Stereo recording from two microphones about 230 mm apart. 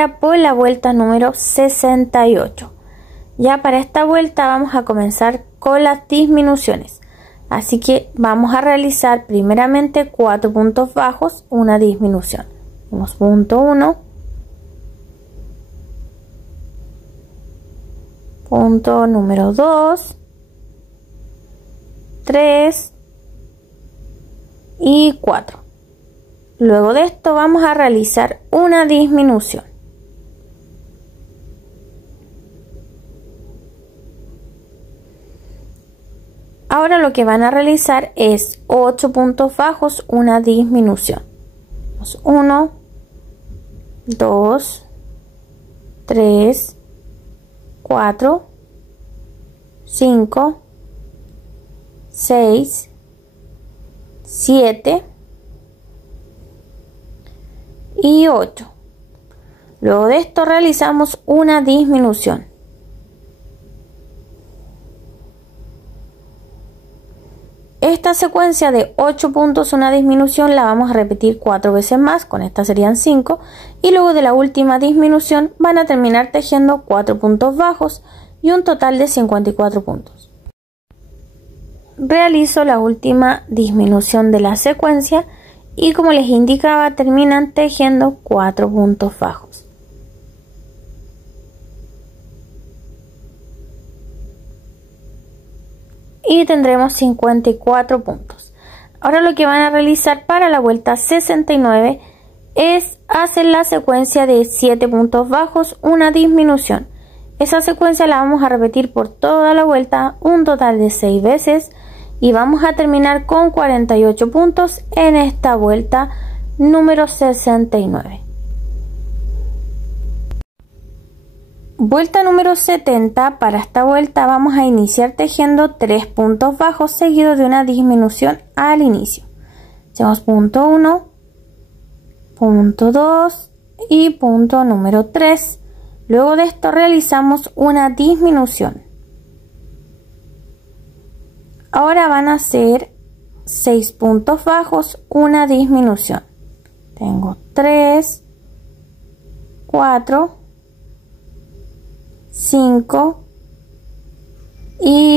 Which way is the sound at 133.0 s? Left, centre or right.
Centre.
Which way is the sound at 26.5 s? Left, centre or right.
Centre.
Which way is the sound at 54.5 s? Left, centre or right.
Centre.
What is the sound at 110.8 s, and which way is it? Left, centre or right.
A woman's voice, centre.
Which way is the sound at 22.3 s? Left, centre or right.
Centre.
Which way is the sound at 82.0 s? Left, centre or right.
Centre.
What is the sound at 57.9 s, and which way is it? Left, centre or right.
Speech, centre.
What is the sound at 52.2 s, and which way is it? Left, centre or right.
Speech, centre.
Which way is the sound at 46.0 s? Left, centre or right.
Centre.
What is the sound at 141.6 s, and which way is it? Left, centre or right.
A woman's voice, centre.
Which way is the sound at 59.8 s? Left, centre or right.
Centre.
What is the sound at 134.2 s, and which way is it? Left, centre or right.
A woman's voice, centre.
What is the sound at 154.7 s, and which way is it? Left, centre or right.
A woman's voice, centre.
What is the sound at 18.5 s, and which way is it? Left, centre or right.
Speech, centre.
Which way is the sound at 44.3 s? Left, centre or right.
Centre.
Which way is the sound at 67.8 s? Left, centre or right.
Centre.